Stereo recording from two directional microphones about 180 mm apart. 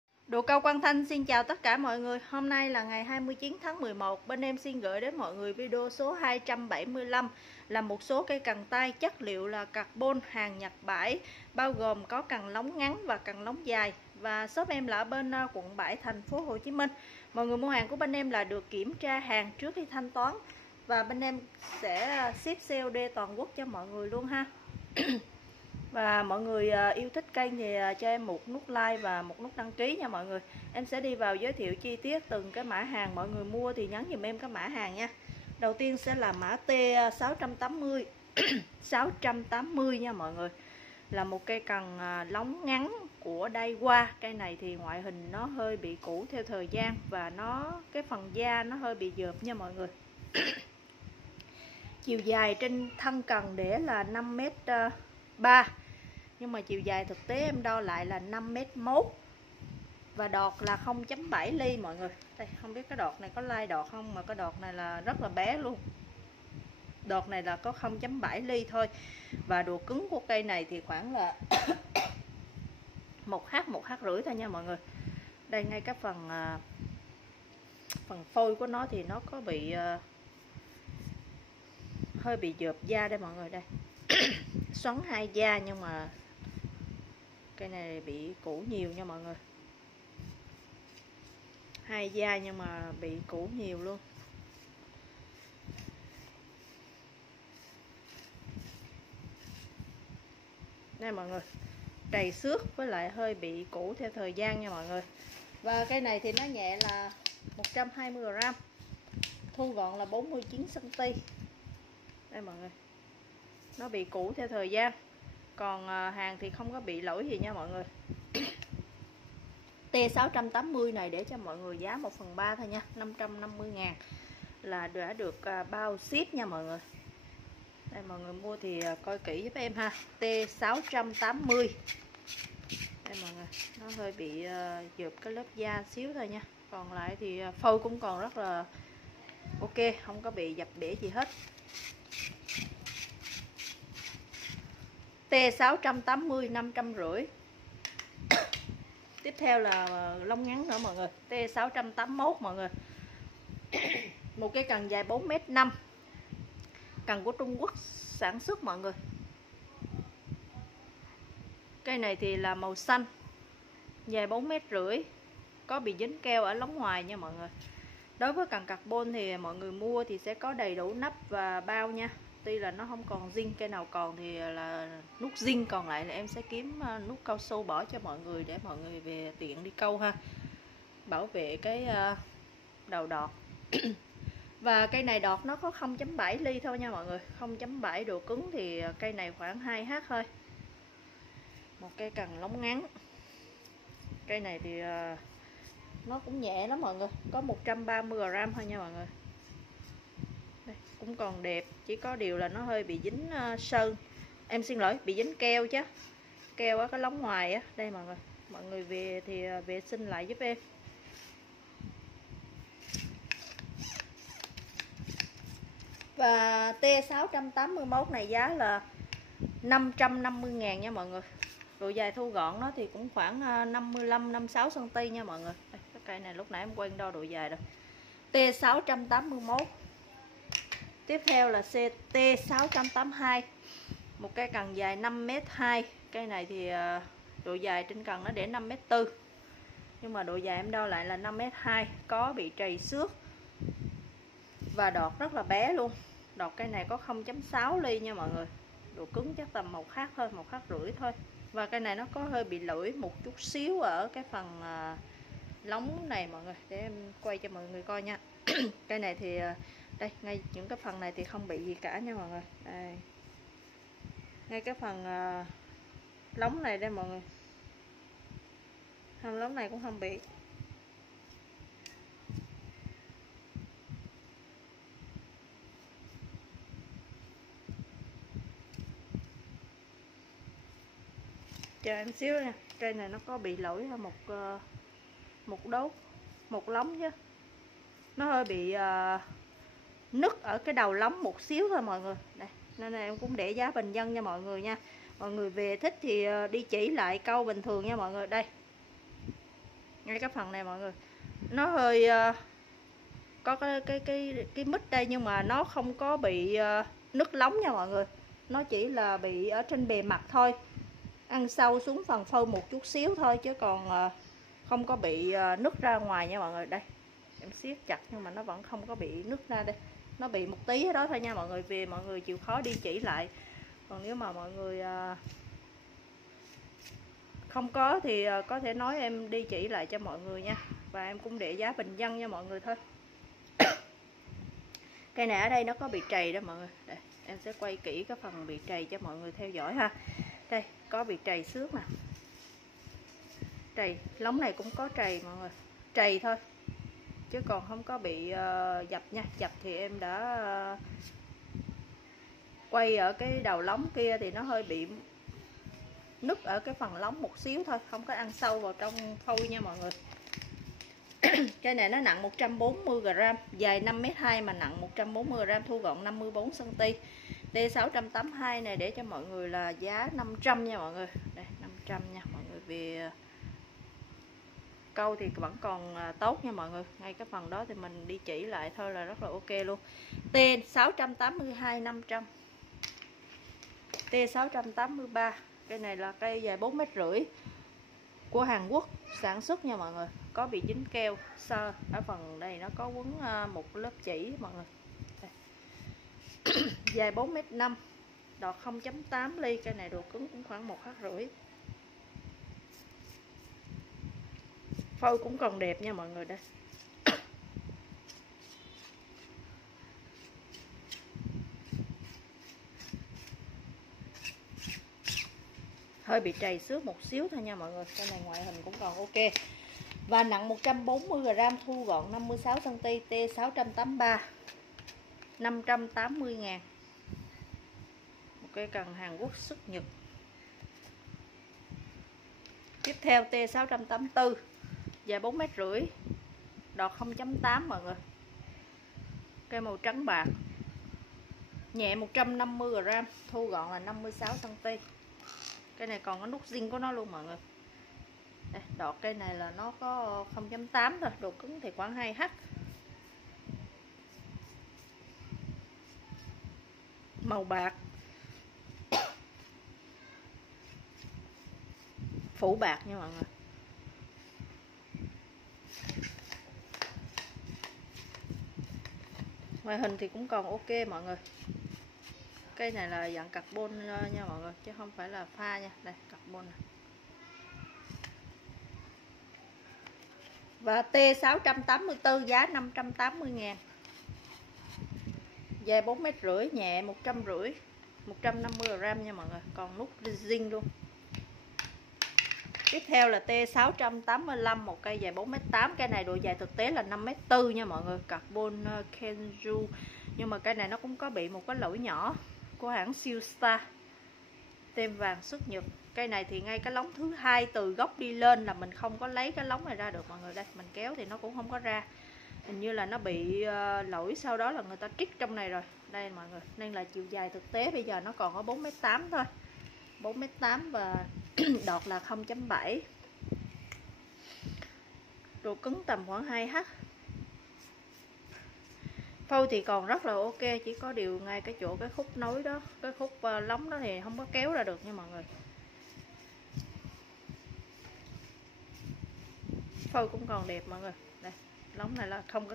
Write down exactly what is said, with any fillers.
Độ Cao Quang Thanh xin chào tất cả mọi người. Hôm nay là ngày hai mươi chín tháng mười một. Bên em xin gửi đến mọi người video số hai trăm bảy mươi lăm là một số cây cần tay chất liệu là carbon hàng Nhật Bãi, bao gồm có cần lóng ngắn và cần lóng dài. Và shop em là ở bên quận bảy, thành phố Hồ Chí Minh. Mọi người mua hàng của bên em là được kiểm tra hàng trước khi thanh toán, và bên em sẽ ship xê ô đê toàn quốc cho mọi người luôn ha. Và mọi người yêu thích kênh thì cho em một nút like và một nút đăng ký nha mọi người. Em sẽ đi vào giới thiệu chi tiết từng cái mã hàng. Mọi người mua thì nhắn giùm em cái mã hàng nha. Đầu tiên sẽ là mã T sáu trăm tám mươi sáu trăm tám mươi nha mọi người. Là một cây cần lóng ngắn của Daiwa. Cây này thì ngoại hình nó hơi bị cũ theo thời gian, và nó cái phần da nó hơi bị dợp nha mọi người. Chiều dài trên thân cần để là năm mét ba, nhưng mà chiều dài thực tế em đo lại là năm mét một, và đọt là không chấm bảy ly mọi người. Đây, không biết cái đọt này có lai đọt không, mà cái đọt này là rất là bé luôn. Đọt này là có không chấm bảy ly thôi. Và độ cứng của cây này thì khoảng là một H, một H rưỡi thôi nha mọi người. Đây, ngay cái phần phần phôi của nó thì nó có bị hơi bị dợp da đây mọi người. Đây xoắn hai da, nhưng mà cây này bị cũ nhiều nha mọi người. Hai da nhưng mà bị cũ nhiều luôn. Đây mọi người, trầy xước với lại hơi bị cũ theo thời gian nha mọi người. Và cây này thì nó nhẹ là một trăm hai mươi gam, thu gọn là bốn mươi chín xăng ti mét. Đây mọi người, nó bị cũ theo thời gian, còn hàng thì không có bị lỗi gì nha mọi người. T sáu trăm tám mươi này để cho mọi người giá một phần ba thôi nha, năm trăm năm mươi ngàn là đã được bao ship nha mọi người. Đây, mọi người mua thì coi kỹ giúp em ha. T sáu trăm tám mươi. Đây mọi người, nó hơi bị uh, dợp cái lớp da xíu thôi nha. Còn lại thì phôi cũng còn rất là ok, không có bị dập bể gì hết. T sáu trăm tám mươi năm trăm rưỡi. Tiếp theo là lông ngắn nữa mọi người. T sáu trăm tám mươi mốt mọi người. Một cái cần dài bốn mét năm. Cần của Trung Quốc sản xuất mọi người. Cây này thì là màu xanh, dài bốn mét rưỡi, có bị dính keo ở lóng ngoài nha mọi người. Đối với cần carbon thì mọi người mua thì sẽ có đầy đủ nắp và bao nha. Tuy là nó không còn zin, cây nào còn thì là nút zin, còn lại là em sẽ kiếm nút cao su bỏ cho mọi người để mọi người về tiện đi câu ha, bảo vệ cái đầu đọt. Và cây này đọt nó có không chấm bảy ly thôi nha mọi người. không chấm bảy, độ cứng thì cây này khoảng hai H thôi. Một cây cần lóng ngắn. Cây này thì nó cũng nhẹ lắm mọi người, có một trăm ba mươi gam thôi nha mọi người. Đây, cũng còn đẹp, chỉ có điều là nó hơi bị dính sơn. Em xin lỗi, bị dính keo chứ. Keo ở cái lóng ngoài á. Đây mọi người, mọi người về thì vệ sinh lại giúp em. Và T sáu trăm tám mươi mốt này giá là năm trăm năm mươi ngàn nha mọi người. Độ dài thu gọn nó thì cũng khoảng năm mươi lăm năm mươi sáu xăng ti mét nha mọi người. Đây, cái cây này lúc nãy em quên đo độ dài rồi. T sáu trăm tám mươi mốt. Tiếp theo là T sáu trăm tám mươi hai. Một cây cần dài năm mét hai. Cây này thì độ dài trên cần nó để năm mét bốn, nhưng mà độ dài em đo lại là năm mét hai, có bị trầy xước và đọt rất là bé luôn. Đọt cây này có không chấm sáu ly nha mọi người. Độ cứng chắc tầm một H thôi, một H rưỡi thôi. Và cây này nó có hơi bị lỗi một chút xíu ở cái phần uh, lóng này mọi người, để em quay cho mọi người coi nha. Cây này thì uh, đây, ngay những cái phần này thì không bị gì cả nha mọi người. Đây, ngay cái phần uh, lóng này đây mọi người, không, lóng này cũng không bị. Chờ em xíu nè, cây này nó có bị lỗi một một đốt, một lóng chứ. Nó hơi bị uh, nứt ở cái đầu lóng một xíu thôi mọi người. Đây, nên là em cũng để giá bình dân nha mọi người nha. Mọi người về thích thì uh, đi chỉ lại câu bình thường nha mọi người. Đây, ngay cái phần này mọi người, nó hơi uh, có cái cái cái cái mít đây, nhưng mà nó không có bị uh, nứt lóng nha mọi người. Nó chỉ là bị ở trên bề mặt thôi, ăn sâu xuống phần phôi một chút xíu thôi, chứ còn uh, không có bị uh, nứt ra ngoài nha mọi người. Đây, em siết chặt nhưng mà nó vẫn không có bị nứt ra đây. Nó bị một tí đó thôi nha mọi người. Về mọi người chịu khó đi chỉ lại. Còn nếu mà mọi người uh, không có thì uh, có thể nói em đi chỉ lại cho mọi người nha. Và em cũng để giá bình dân nha mọi người thôi. Cây này ở đây nó có bị trầy đó mọi người. Đây, em sẽ quay kỹ cái phần bị trầy cho mọi người theo dõi ha. Đây, có bị trầy xước nè. Trầy, lóng này cũng có trầy mọi người. Trầy thôi, chứ còn không có bị uh, dập nha. Dập thì em đã uh, quay ở cái đầu lóng kia thì nó hơi bị nứt ở cái phần lóng một xíu thôi, không có ăn sâu vào trong phôi nha mọi người. Cây này nó nặng một trăm bốn mươi gam, dài năm mét hai mà nặng một trăm bốn mươi gam, thu gọn năm mươi bốn xăng ti mét. D sáu tám hai này để cho mọi người là giá năm trăm nha mọi người. Đây, năm trăm nha mọi người. Về câu thì vẫn còn tốt nha mọi người. Ngay cái phần đó thì mình đi chỉ lại thôi là rất là ok luôn. T sáu tám hai năm trăm. T sáu tám ba. Cây này là cây dài bốn mét rưỡi của Hàn Quốc sản xuất nha mọi người. Có bị dính keo sơ ở phần đây, nó có quấn một lớp chỉ mọi người. Dài bốn mét năm, đọt không chấm tám ly. Cây này độ cứng cũng khoảng một phẩy năm rưỡi. Phôi cũng còn đẹp nha mọi người. Đây, hơi bị trầy xước một xíu thôi nha mọi người. Cái này ngoại hình cũng còn ok. Và nặng một trăm bốn mươi gam, thu gọn năm mươi sáu xăng ti mét. T sáu tám ba, năm trăm tám mươi ngàn. Một cây cần Hàn Quốc xuất Nhật. Tiếp theo T sáu tám tư, dài bốn mét rưỡi, đọt không chấm tám mọi người. Cây màu trắng bạc, nhẹ một trăm năm mươi gam, thu gọn là năm mươi sáu xăng ti mét. Cây này còn có nút zin của nó luôn mọi người. Đây, đọt cây này là nó có không chấm tám thôi, độ cứng thì khoảng hai H. Màu bạc, phủ bạc nha mọi người. Ngoại hình thì cũng còn ok mọi người. Cây này là dạng carbon nha mọi người, chứ không phải là pha nha. Đây, carbon này. Và T sáu tám tư, giá năm trăm tám mươi ngàn. Dài bốn mét rưỡi, nhẹ một trăm rưỡi, một trăm năm mươi gam nha mọi người. Còn nút zin luôn. Tiếp theo là T sáu tám lăm, một cây dài bốn mét tám. Cây này độ dài thực tế là năm mét bốn nha mọi người. Carbon Kenju. Nhưng mà cây này nó cũng có bị một cái lỗi nhỏ của hãng Siêu-Star, tem vàng xuất Nhật. Cây này thì ngay cái lóng thứ hai từ gốc đi lên là mình không có lấy cái lóng này ra được mọi người. Đây, mình kéo thì nó cũng không có ra. Hình như là nó bị uh, lỗi sau đó là người ta trích trong này rồi. Đây mọi người, nên là chiều dài thực tế bây giờ nó còn có bốn mét tám thôi. bốn mét tám và đọt là không chấm bảy. Độ cứng tầm khoảng hai H. Phôi thì còn rất là ok, chỉ có điều ngay cái chỗ cái khúc nối đó, cái khúc uh, lóng đó thì không có kéo ra được nha mọi người. Phôi cũng còn đẹp mọi người. Đây, lóng này là không có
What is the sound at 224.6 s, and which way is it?
A woman's voice, 35° right (ahead or behind).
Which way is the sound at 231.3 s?
60° right (ahead or behind).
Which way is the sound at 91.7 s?
5° left (ahead or behind).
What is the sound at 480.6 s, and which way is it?
A woman's voice, 20° left (ahead or behind).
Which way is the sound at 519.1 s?
15° left (ahead or behind).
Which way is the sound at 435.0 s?
5° left (ahead or behind).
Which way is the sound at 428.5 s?
5° left (ahead or behind).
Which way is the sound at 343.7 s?
15° left (ahead or behind).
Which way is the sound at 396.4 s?
20° left (ahead or behind).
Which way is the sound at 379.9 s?
30° left (ahead or behind).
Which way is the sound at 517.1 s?
20° left (ahead or behind).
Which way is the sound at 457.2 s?
5° left (ahead or behind).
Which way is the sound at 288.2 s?
10° right (ahead or behind).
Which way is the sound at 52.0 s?
25° left (ahead or behind).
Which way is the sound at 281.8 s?
5° right (ahead or behind).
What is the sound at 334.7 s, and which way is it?
A woman's voice, 5° right (ahead or behind).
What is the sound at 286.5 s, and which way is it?
Speech, 15° right (ahead or behind).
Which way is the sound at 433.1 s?
50° right (ahead or behind).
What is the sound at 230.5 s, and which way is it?
Finger snapping, 25° right (ahead or behind).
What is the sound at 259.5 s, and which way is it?
A woman's voice, centre (ahead or behind).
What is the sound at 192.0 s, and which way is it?
A woman's voice, centre (ahead or behind).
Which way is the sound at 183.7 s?
30° left (ahead or behind).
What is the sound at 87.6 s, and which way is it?
Speech, 5° left (ahead or behind).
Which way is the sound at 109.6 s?
30° left (ahead or behind).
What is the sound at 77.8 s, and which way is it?
Speech, 10° left (ahead or behind).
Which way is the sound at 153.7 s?
30° left (ahead or behind).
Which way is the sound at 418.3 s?
35° left (ahead or behind).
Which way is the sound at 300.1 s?
Centre (ahead or behind).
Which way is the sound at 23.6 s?
10° left (ahead or behind).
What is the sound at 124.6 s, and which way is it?
A woman's voice, 10° left (ahead or behind).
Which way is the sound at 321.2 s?
Centre (ahead or behind).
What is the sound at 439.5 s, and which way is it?
Speech, 10° left (ahead or behind).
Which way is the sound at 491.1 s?
20° right (ahead or behind).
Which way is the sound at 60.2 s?
20° left (ahead or behind).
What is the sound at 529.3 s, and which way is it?
A woman's voice, 5° left (ahead or behind).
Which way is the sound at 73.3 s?
5° left (ahead or behind).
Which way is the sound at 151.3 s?
5° right (ahead or behind).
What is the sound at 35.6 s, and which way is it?
Speech, 50° right (ahead or behind).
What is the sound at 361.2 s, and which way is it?
A woman's voice, 40° left (ahead or behind).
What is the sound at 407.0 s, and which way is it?
Cough, 5° left (ahead or behind).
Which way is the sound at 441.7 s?
25° left (ahead or behind).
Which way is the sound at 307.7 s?
20° right (ahead or behind).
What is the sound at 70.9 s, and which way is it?
Cough, 20° left (ahead or behind).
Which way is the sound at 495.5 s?
5° left (ahead or behind).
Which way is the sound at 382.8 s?
20° right (ahead or behind).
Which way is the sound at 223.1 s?
50° right (ahead or behind).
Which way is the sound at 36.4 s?
40° right (ahead or behind).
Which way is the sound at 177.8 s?
20° left (ahead or behind).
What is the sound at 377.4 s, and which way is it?
A woman's voice, centre (ahead or behind).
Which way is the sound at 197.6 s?
5° left (ahead or behind).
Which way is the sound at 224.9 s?
5° right (ahead or behind).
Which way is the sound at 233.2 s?
10° right (ahead or behind).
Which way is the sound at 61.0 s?
Centre (ahead or behind).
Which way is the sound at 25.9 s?
10° left (ahead or behind).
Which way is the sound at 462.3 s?
5° left (ahead or behind).